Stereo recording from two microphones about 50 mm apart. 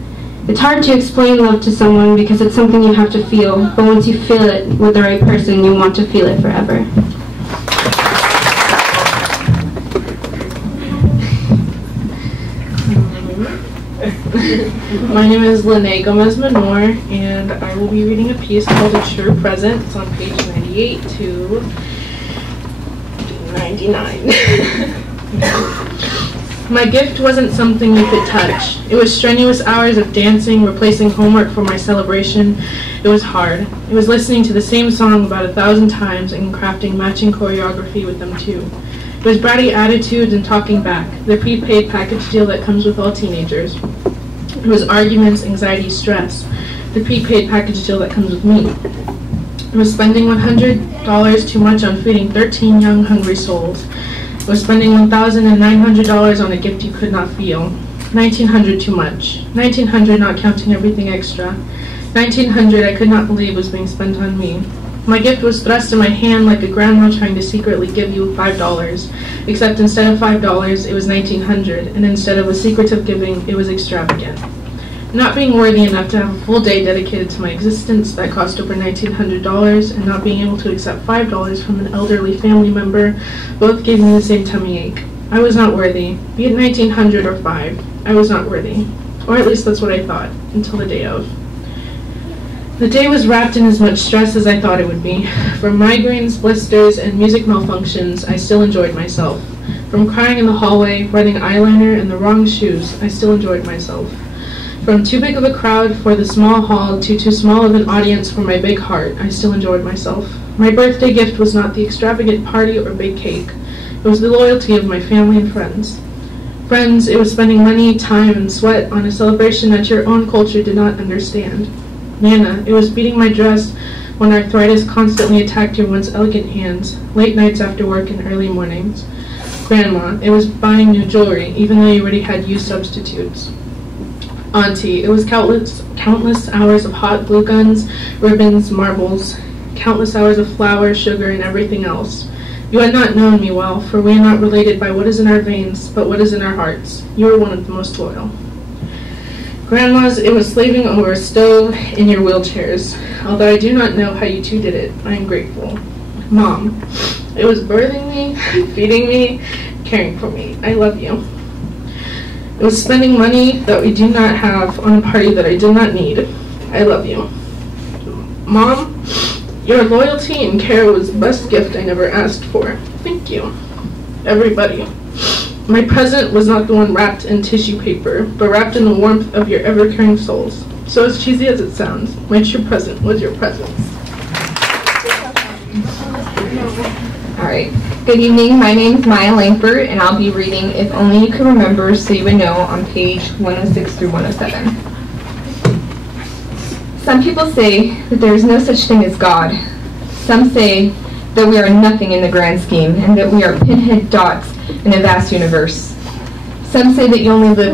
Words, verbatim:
It's hard to explain love to someone because it's something you have to feel, but once you feel it with the right person, you want to feel it forever. My name is Lene Gomez-Menor, and I will be reading a piece called A True Present. It's on page ninety-eight to ninety-nine. My gift wasn't something you could touch. It was strenuous hours of dancing, replacing homework for my celebration. It was hard. It was listening to the same song about a thousand times and crafting matching choreography with them too. It was bratty attitudes and talking back, the prepaid package deal that comes with all teenagers. It was arguments, anxiety, stress, the prepaid package deal that comes with me. It was spending one hundred dollars too much on feeding thirteen young, hungry souls. It was spending one thousand nine hundred dollars on a gift you could not feel. nineteen hundred dollars too much. nineteen hundred dollars not counting everything extra. nineteen hundred dollars I could not believe was being spent on me. My gift was thrust in my hand like a grandma trying to secretly give you five dollars, except instead of five dollars, it was nineteen hundred dollars, and instead of a secretive giving, it was extravagant. Not being worthy enough to have a full day dedicated to my existence that cost over nineteen hundred dollars, and not being able to accept five dollars from an elderly family member, both gave me the same tummy ache. I was not worthy, be it nineteen hundred dollars or five, I was not worthy. Or at least that's what I thought, until the day of. The day was wrapped in as much stress as I thought it would be. From migraines, blisters, and music malfunctions, I still enjoyed myself. From crying in the hallway, running eyeliner, and the wrong shoes, I still enjoyed myself. From too big of a crowd for the small hall to too small of an audience for my big heart, I still enjoyed myself. My birthday gift was not the extravagant party or big cake. It was the loyalty of my family and friends. Friends, it was spending money, time, and sweat on a celebration that your own culture did not understand. Nana, it was beating my dress when arthritis constantly attacked your once elegant hands, late nights after work and early mornings. Grandma, it was buying new jewelry, even though you already had used substitutes. Auntie, it was countless, countless hours of hot glue guns, ribbons, marbles, countless hours of flour, sugar, and everything else. You had not known me well, for we are not related by what is in our veins, but what is in our hearts. You were one of the most loyal. Grandmas, it was slaving over a stove in your wheelchairs. Although I do not know how you two did it, I am grateful. Mom, it was birthing me, feeding me, caring for me. I love you. It was spending money that we do not have on a party that I did not need. I love you. Mom, your loyalty and care was the best gift I never asked for. Thank you. Everybody. My present was not the one wrapped in tissue paper, but wrapped in the warmth of your ever-caring souls. So as cheesy as it sounds, my true present was your presence. Alright. Good evening, my name is Maya Langford, and I'll be reading If Only You Could Remember So You Would Know on page one oh six through one oh seven. Some people say that there is no such thing as God. Some say that we are nothing in the grand scheme, and that we are pinhead dots in a vast universe. Some say that you only live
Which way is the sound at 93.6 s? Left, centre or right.
Left.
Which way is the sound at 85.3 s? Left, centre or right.
Left.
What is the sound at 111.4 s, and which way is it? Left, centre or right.
Speech, left.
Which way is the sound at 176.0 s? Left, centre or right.
Left.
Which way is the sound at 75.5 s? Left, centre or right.
Left.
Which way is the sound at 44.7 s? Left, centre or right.
Left.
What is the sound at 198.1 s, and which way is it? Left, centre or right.
A woman's voice, left.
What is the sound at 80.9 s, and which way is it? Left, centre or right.
Speech, left.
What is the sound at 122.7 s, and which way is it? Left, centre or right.
A woman's voice, left.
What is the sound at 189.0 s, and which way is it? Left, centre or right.
A woman's voice, left.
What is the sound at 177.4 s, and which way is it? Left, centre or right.
Speech, left.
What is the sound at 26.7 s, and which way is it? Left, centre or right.
A woman's voice, left.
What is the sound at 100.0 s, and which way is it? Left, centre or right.
Speech, left.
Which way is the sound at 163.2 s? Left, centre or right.
Left.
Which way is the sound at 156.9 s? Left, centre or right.
Left.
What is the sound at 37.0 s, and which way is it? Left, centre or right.
A woman's voice, left.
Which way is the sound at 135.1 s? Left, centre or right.
Left.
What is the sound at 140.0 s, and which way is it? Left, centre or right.
Speech, left.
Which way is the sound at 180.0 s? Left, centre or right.
Left.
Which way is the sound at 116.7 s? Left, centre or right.
Left.